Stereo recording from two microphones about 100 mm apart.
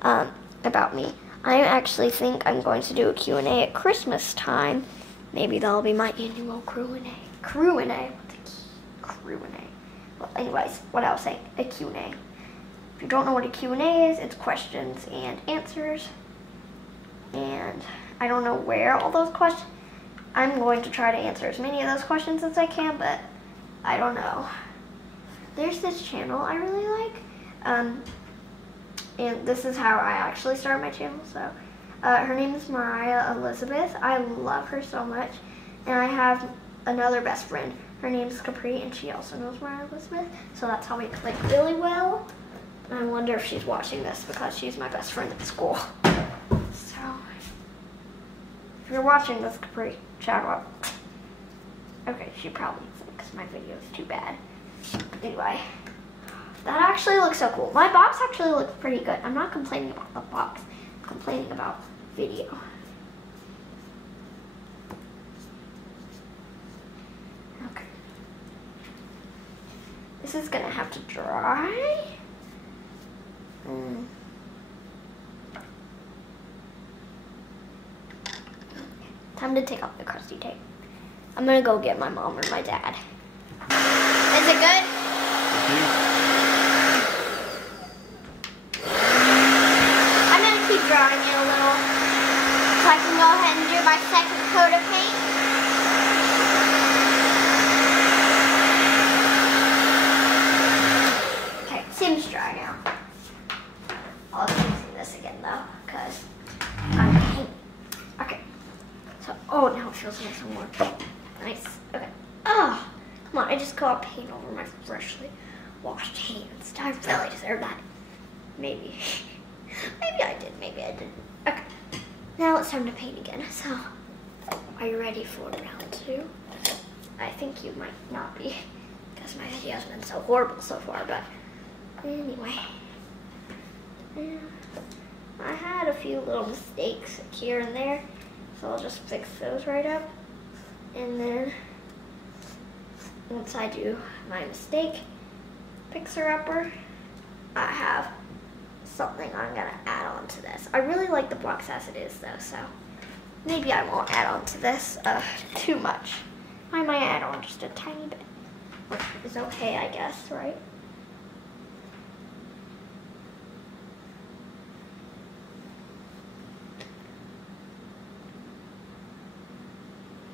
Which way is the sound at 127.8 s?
10° left (ahead or behind).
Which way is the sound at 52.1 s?
15° left (ahead or behind).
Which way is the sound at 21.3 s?
10° left (ahead or behind).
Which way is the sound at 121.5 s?
15° left (ahead or behind).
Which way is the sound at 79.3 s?
15° left (ahead or behind).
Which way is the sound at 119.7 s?
15° left (ahead or behind).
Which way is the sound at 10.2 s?
10° left (ahead or behind).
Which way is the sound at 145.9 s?
15° left (ahead or behind).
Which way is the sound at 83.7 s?
10° left (ahead or behind).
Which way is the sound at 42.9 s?
10° left (ahead or behind).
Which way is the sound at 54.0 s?
15° left (ahead or behind).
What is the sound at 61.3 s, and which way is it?
A woman's voice, 25° left (ahead or behind).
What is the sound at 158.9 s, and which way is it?
A woman's voice, 15° left (ahead or behind).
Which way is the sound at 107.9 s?
10° left (ahead or behind).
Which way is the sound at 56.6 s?
15° left (ahead or behind).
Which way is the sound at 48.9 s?
20° left (ahead or behind).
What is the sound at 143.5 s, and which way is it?
A woman's voice, 15° left (ahead or behind).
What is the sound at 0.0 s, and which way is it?
A woman's voice, 15° left (ahead or behind).